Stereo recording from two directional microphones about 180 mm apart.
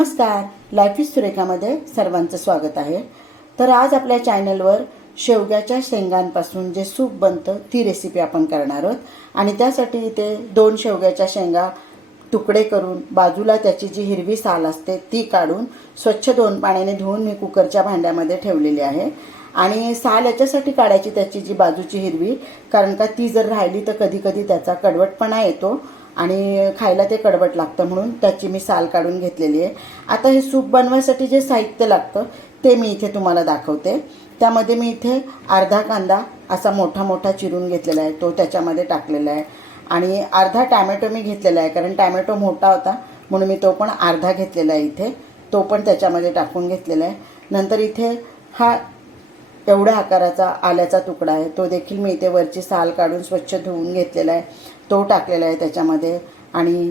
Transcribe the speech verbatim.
नमस्कार, life with सुरेखामध्ये सर्वांचं स्वागत आहे। तर आज आपल्या चॅनलवर शेवग्याच्या शेंगांपासून जे सूप बनतं ती रेसिपी आपण करणार आहोत। आणि त्यासाठी इथे दोन शेवग्याच्या शेंगा तुकडे करून बाजूला त्याची जी हिरवी साल असते ती काढून स्वच्छ दोन पाण्याने धुवून मी कुकरच्या भांड्यामध्ये ठेवलेली आहे। आणि साल याच्यासाठी काढायची त्याची जी बाजूची हिरवी, कारण का ती जर राहिली तर कधी कधी त्याचा कडवटपणा येतो आणि खायला ते कडवट लागतं, म्हणून त्याची मी साल काढून घेतलेली आहे। आता हे सूप बनवायसाठी जे साहित्य लागतं ते मी इथे तुम्हाला दाखवते। त्यामध्ये मी इथे अर्धा कांदा असा मोठा मोठा चिरून घेतलेला आहे, तो त्याच्यामध्ये टाकलेला आहे। आणि अर्धा टॅमॅटो मी घेतलेला आहे, कारण टॅमॅटो मोठा होता म्हणून मी तो पण अर्धा घेतलेला आहे इथे, तो पण त्याच्यामध्ये टाकून घेतलेला आहे। नंतर इथे हा एवढ्या आकाराचा आल्याचा तुकडा आहे, तो देखील मी इथे वरची साल काढून स्वच्छ धुवून घेतलेला आहे, तो टाकलेला आहे त्याच्यामध्ये। आणि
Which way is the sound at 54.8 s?
20° right (ahead or behind).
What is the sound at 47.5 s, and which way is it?
A woman's voice, 15° right (ahead or behind).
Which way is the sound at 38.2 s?
15° right (ahead or behind).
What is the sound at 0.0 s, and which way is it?
Speech, 15° right (ahead or behind).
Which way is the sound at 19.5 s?
15° right (ahead or behind).